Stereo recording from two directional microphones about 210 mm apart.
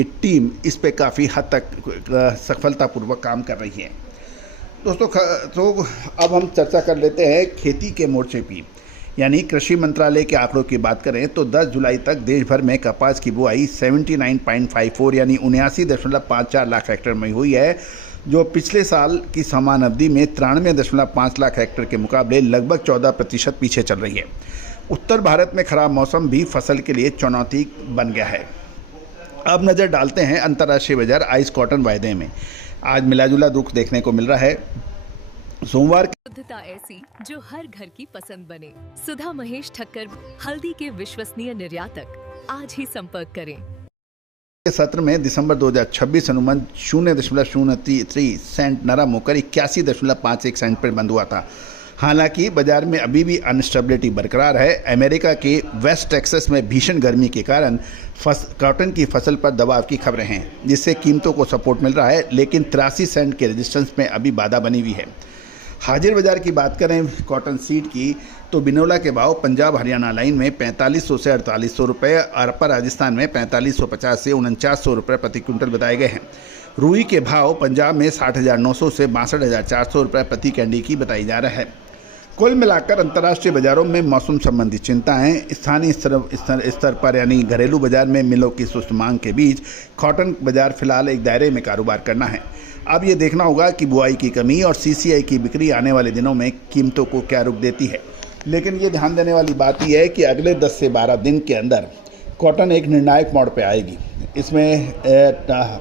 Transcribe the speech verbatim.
Team इस पे काफ़ी हद तक सफलतापूर्वक काम कर रही है। दोस्तों तो अब हम चर्चा कर लेते हैं खेती के मोर्चे की, यानी कृषि मंत्रालय के आंकड़ों की बात करें तो दस जुलाई तक देश भर में कपास की बुआई उन्यासी पॉइंट पाँच चार यानी उन्यासी दशमलव पाँच चार लाख हेक्टेयर में हुई है, जो पिछले साल की समान अवधि में तिरानवे दशमलव पाँच लाख हेक्टेयर के मुकाबले लगभग चौदह प्रतिशत पीछे चल रही है। उत्तर भारत में खराब मौसम भी फसल के लिए चुनौती बन गया है। अब नज़र डालते हैं अंतर्राष्ट्रीय बाजार आइस कॉटन वायदे में। आज मिलाजुला रुख देखने को मिल रहा है। सोमवार शुद्धता ऐसी जो हर घर की पसंद बने। सुधा महेश ठक्कर, हल्दी के विश्वसनीय निर्यातक, आज ही संपर्क करें। सत्र में दिसंबर दो हज़ार छब्बीस अनुमान शून्य दशमलव शून्य तीन सेंट नरम होकर इक्यासी दशमलव पाँच एक सेंट पर बंद हुआ था। हालांकि बाजार में अभी भी अनस्टेबिलिटी बरकरार है। अमेरिका के वेस्ट टेक्सास में भीषण गर्मी के कारण फस कॉटन की फसल पर दबाव की खबरें हैं, जिससे कीमतों को सपोर्ट मिल रहा है, लेकिन तिरासी सेंट के रेजिस्टेंस में अभी बाधा बनी हुई है। हाजिर बाजार की बात करें कॉटन सीड की तो बिनोला के भाव पंजाब हरियाणा लाइन में पैंतालीस सौ से अड़तालीस सौ रुपये और अपर राजस्थान में पैंतालीस सौ पचास से उनचास सौ रुपये प्रति क्विंटल बताए गए हैं। रुई के भाव पंजाब में साठ हज़ार नौ सौ से बासठ हज़ार चार सौ रुपये प्रति कैंडी की बताई जा रहा है। कुल मिलाकर अंतर्राष्ट्रीय बाजारों में मौसम संबंधी चिंताएं स्थानीय स्तर स्तर पर यानी घरेलू बाजार में मिलों की सुस्त मांग के बीच कॉटन बाजार फिलहाल एक दायरे में कारोबार करना है। अब ये देखना होगा कि बुआई की कमी और सीसीआई की बिक्री आने वाले दिनों में कीमतों को क्या रुख देती है। लेकिन ये ध्यान देने वाली बात यह है कि अगले दस से बारह दिन के अंदर कॉटन एक निर्णायक मोड़ पर आएगी। इसमें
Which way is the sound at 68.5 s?
50° right (ahead or behind).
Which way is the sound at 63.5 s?
40° right (ahead or behind).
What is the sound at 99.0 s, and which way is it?
Speech, 50° right (ahead or behind).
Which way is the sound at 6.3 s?
35° right (ahead or behind).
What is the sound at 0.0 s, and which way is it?
Speech, 55° right (ahead or behind).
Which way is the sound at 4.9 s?
55° right (ahead or behind).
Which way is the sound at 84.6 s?
45° right (ahead or behind).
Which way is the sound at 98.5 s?
15° right (ahead or behind).